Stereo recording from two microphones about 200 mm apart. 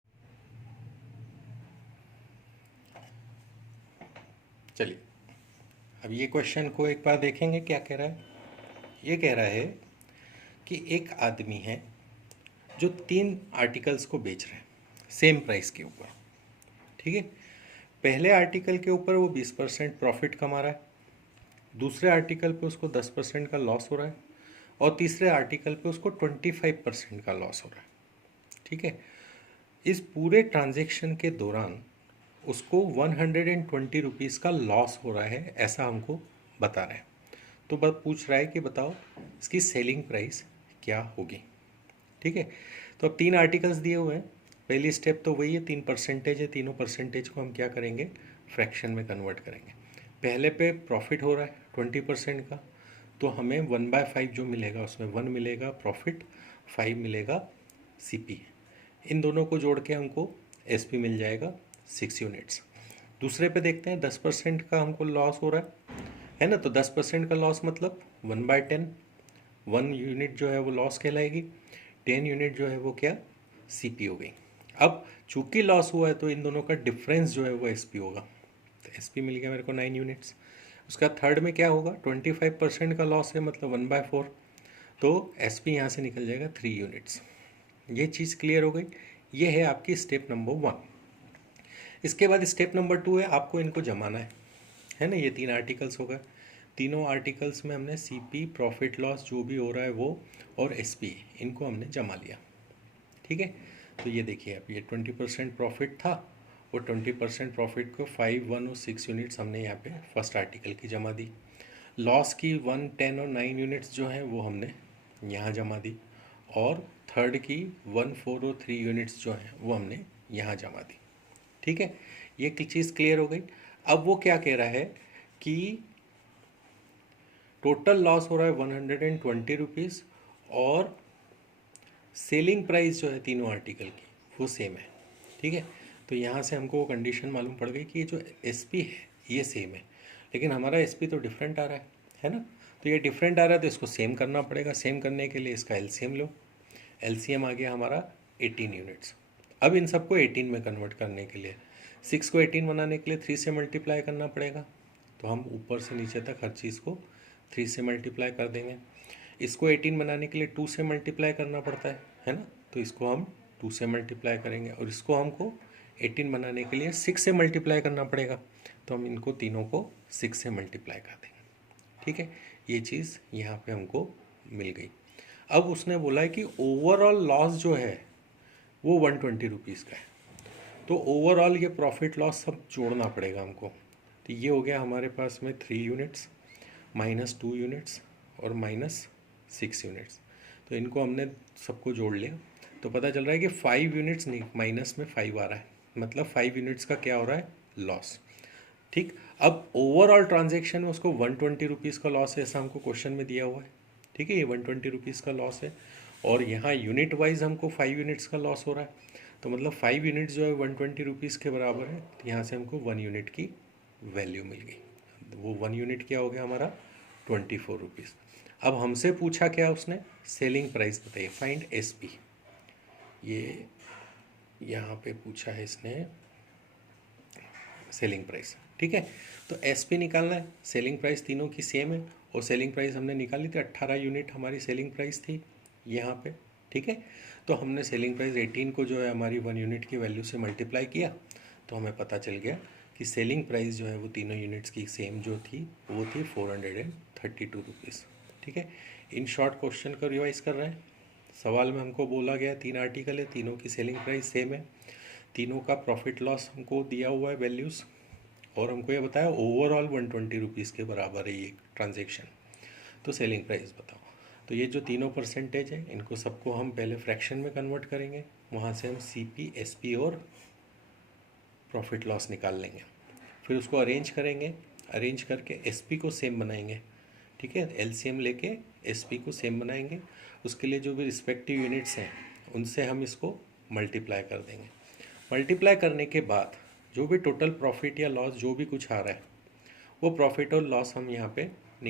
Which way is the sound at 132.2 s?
40° right (ahead or behind).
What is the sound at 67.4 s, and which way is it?
Speech, 45° right (ahead or behind).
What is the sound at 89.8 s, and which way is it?
Speech, 45° right (ahead or behind).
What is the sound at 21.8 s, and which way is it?
Speech, 45° right (ahead or behind).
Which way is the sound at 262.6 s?
45° right (ahead or behind).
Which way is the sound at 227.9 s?
40° right (ahead or behind).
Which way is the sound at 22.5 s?
45° right (ahead or behind).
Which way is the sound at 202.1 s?
45° right (ahead or behind).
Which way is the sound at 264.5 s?
45° right (ahead or behind).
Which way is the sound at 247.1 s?
45° right (ahead or behind).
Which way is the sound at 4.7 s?
40° right (ahead or behind).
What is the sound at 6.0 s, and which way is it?
Speech, 40° right (ahead or behind).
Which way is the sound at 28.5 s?
45° right (ahead or behind).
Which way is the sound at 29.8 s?
45° right (ahead or behind).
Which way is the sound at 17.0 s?
45° right (ahead or behind).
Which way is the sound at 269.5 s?
45° right (ahead or behind).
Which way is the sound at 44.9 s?
45° right (ahead or behind).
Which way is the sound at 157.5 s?
40° right (ahead or behind).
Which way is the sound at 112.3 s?
45° right (ahead or behind).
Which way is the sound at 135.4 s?
40° right (ahead or behind).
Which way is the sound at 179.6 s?
40° right (ahead or behind).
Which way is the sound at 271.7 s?
45° right (ahead or behind).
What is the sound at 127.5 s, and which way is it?
Speech, 40° right (ahead or behind).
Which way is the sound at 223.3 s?
45° right (ahead or behind).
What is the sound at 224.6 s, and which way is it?
Speech, 45° right (ahead or behind).